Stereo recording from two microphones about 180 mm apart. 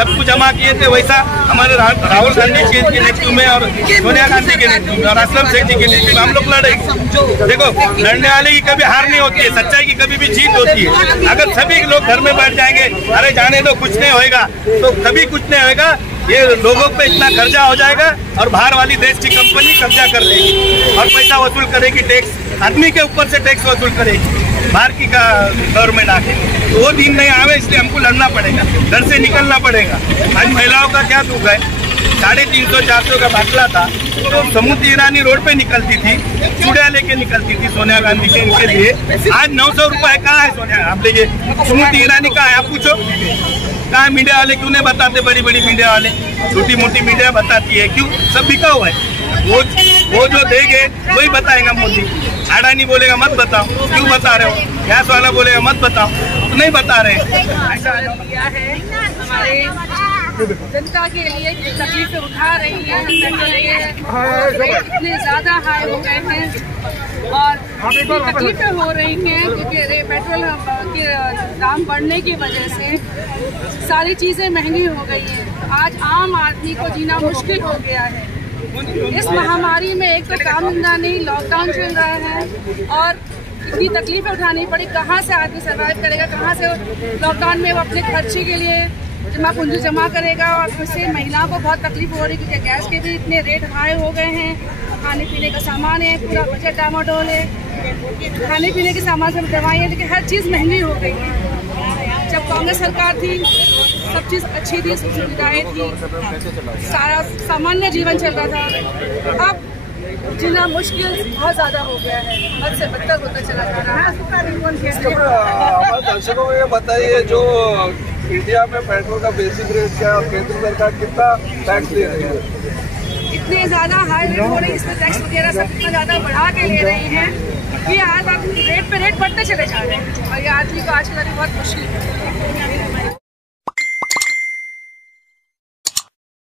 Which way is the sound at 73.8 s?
20° left (ahead or behind).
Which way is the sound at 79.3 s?
15° left (ahead or behind).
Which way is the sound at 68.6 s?
20° left (ahead or behind).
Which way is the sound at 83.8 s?
20° left (ahead or behind).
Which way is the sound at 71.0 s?
20° left (ahead or behind).